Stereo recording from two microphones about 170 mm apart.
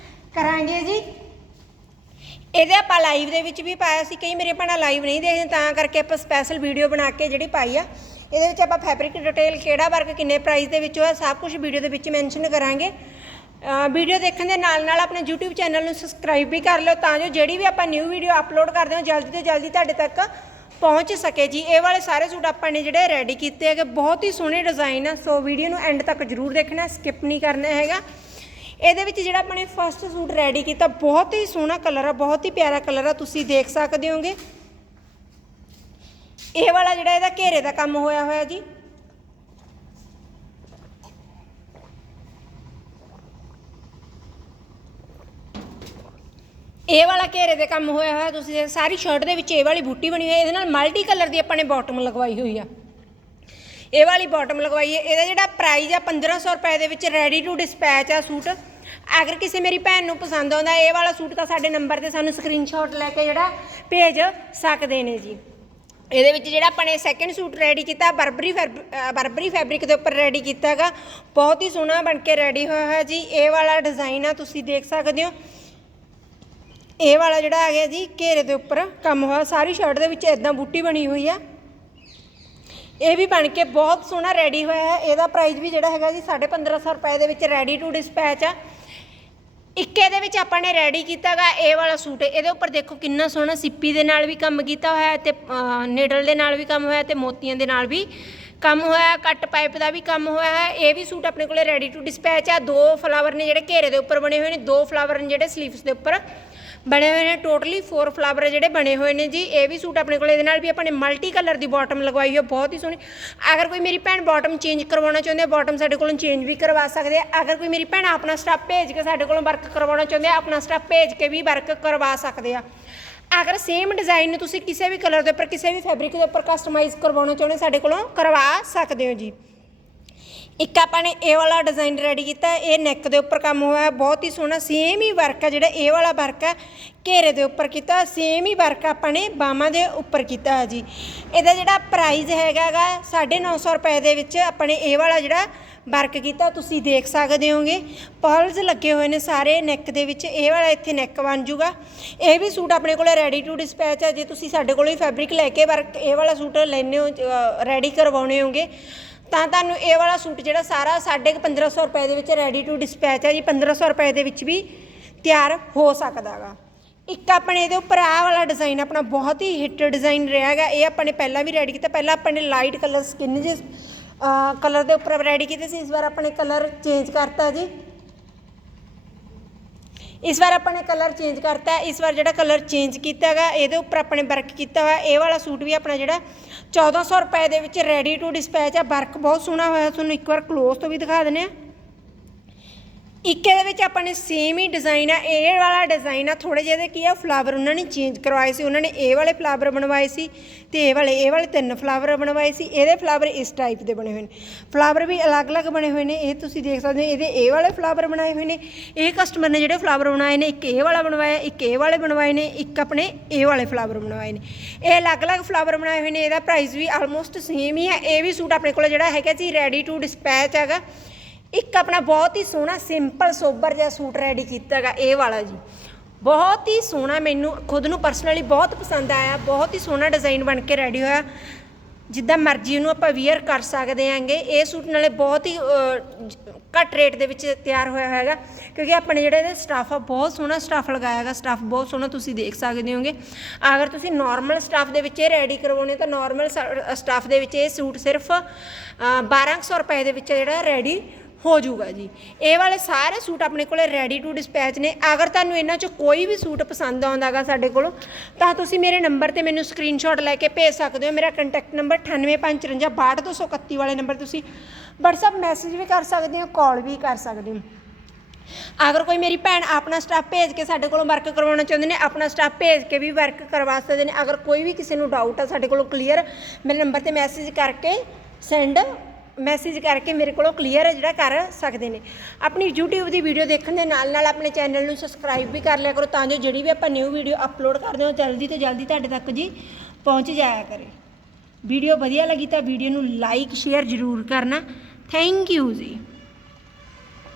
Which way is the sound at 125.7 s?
20° left (ahead or behind).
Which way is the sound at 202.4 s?
10° right (ahead or behind).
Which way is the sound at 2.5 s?
Centre (ahead or behind).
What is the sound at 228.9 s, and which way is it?
A woman's voice, 15° left (ahead or behind).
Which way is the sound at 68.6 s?
Centre (ahead or behind).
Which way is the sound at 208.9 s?
5° left (ahead or behind).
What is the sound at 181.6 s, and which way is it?
A woman's voice, centre (ahead or behind).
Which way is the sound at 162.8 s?
5° right (ahead or behind).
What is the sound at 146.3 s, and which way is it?
A woman's voice, 20° left (ahead or behind).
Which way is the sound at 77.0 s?
Centre (ahead or behind).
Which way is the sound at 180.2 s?
Centre (ahead or behind).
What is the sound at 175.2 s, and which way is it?
A woman's voice, 5° right (ahead or behind).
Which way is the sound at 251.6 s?
Centre (ahead or behind).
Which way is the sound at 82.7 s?
5° right (ahead or behind).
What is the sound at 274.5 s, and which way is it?
A woman's voice, 20° right (ahead or behind).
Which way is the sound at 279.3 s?
15° right (ahead or behind).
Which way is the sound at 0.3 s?
5° left (ahead or behind).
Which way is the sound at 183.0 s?
5° right (ahead or behind).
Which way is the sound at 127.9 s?
5° right (ahead or behind).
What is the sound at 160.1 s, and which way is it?
A woman's voice, centre (ahead or behind).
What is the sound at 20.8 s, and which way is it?
A woman's voice, centre (ahead or behind).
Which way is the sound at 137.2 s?
5° left (ahead or behind).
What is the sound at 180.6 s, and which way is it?
A woman's voice, 20° left (ahead or behind).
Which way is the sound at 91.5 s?
Centre (ahead or behind).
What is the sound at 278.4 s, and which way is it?
A woman's voice, 30° right (ahead or behind).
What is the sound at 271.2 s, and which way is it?
A woman's voice, centre (ahead or behind).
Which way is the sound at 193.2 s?
Centre (ahead or behind).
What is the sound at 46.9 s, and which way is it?
A woman's voice, centre (ahead or behind).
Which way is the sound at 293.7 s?
10° right (ahead or behind).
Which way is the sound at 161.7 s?
20° left (ahead or behind).